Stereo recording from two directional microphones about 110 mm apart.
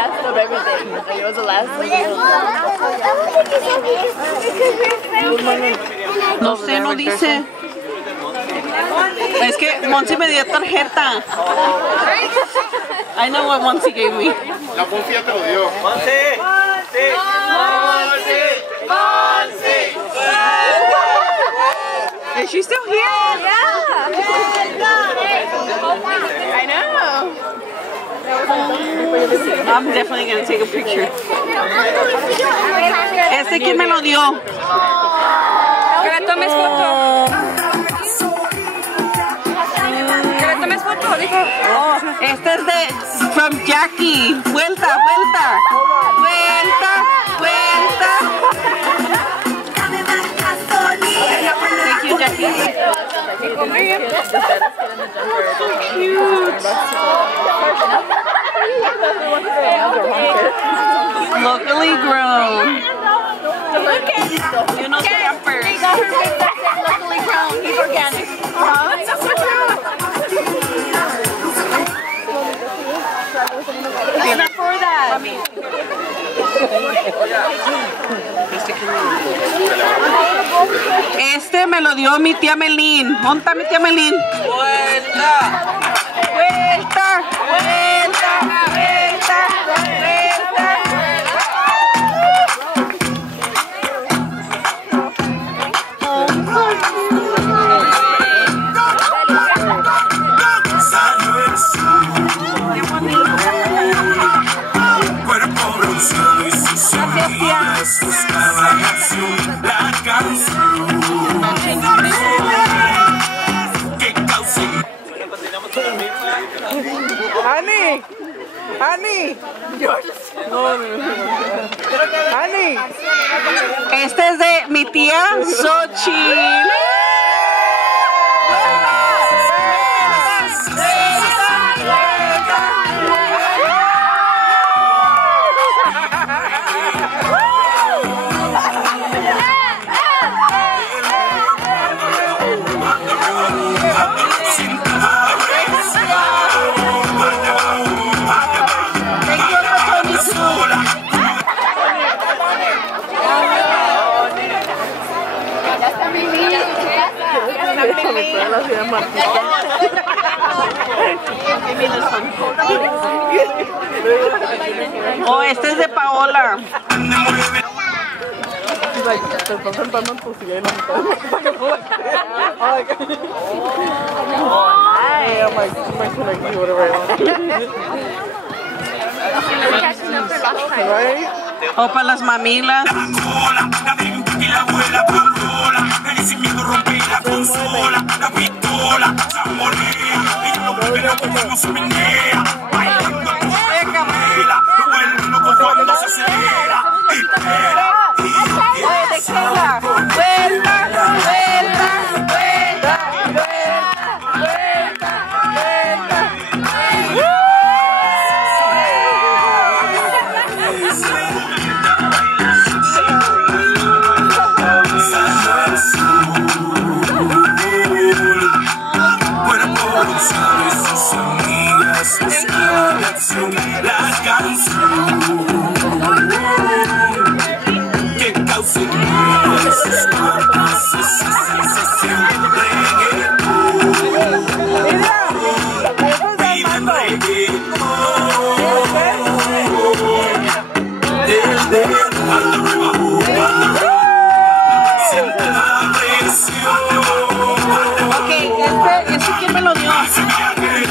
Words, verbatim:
Last of everything. It was the last of everything. No sé, no dice. Es que Monsi me dio tarjeta. I know what Monsi gave me. La Monsi ya te lo dio. Monsi. Monsi. Monsi. Is she still here? Yeah. I know. I'm definitely gonna take a picture. Este quién me lo dio. Que le tomes foto. Que le tomes foto, dijo. Oh, este es de from Jackie. Vuelta, vuelta, vuelta, vuelta. Thank you, Jackie. So cute. Locally grown. Look at you know camper. They got her big that said locally grown. He's organic. Uh-huh. It's not for that. Este me lo dio mi tía Melín. ¿Dónde está mi tía Melín? Vuelta. Vuelta. Vuelta. Vuelta. Vuelta. Honey, honey, honey. Este es de mi tía Xochitl. Oh, este es de Paola. Te estás sentando en tu silla y no me O para las mamilas.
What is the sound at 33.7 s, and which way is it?
Speech, centre (ahead or behind).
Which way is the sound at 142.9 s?
5° right (ahead or behind).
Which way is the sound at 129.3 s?
25° right (ahead or behind).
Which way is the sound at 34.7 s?
20° right (ahead or behind).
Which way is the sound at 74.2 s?
Centre (ahead or behind).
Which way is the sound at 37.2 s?
25° left (ahead or behind).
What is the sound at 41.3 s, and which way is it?
Speech, 20° left (ahead or behind).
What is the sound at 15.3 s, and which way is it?
A man's voice, 10° left (ahead or behind).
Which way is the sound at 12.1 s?
15° right (ahead or behind).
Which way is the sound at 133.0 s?
20° right (ahead or behind).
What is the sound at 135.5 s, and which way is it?
Snicker, 15° right (ahead or behind).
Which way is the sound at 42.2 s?
5° left (ahead or behind).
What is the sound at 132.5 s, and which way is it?
Chatter, 15° right (ahead or behind).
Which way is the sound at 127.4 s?
20° right (ahead or behind).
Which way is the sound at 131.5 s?
20° right (ahead or behind).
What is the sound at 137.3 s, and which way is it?
Music, 15° right (ahead or behind).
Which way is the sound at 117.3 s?
20° right (ahead or behind).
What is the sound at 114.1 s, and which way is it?
Music, 5° right (ahead or behind).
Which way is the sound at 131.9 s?
20° right (ahead or behind).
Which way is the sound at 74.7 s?
10° left (ahead or behind).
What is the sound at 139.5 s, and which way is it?
Crowd, 20° right (ahead or behind).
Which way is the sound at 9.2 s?
Centre (ahead or behind).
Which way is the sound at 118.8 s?
20° right (ahead or behind).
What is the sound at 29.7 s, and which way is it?
Speech, centre (ahead or behind).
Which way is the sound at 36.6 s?
25° right (ahead or behind).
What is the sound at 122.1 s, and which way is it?
A child's voice, 20° right (ahead or behind).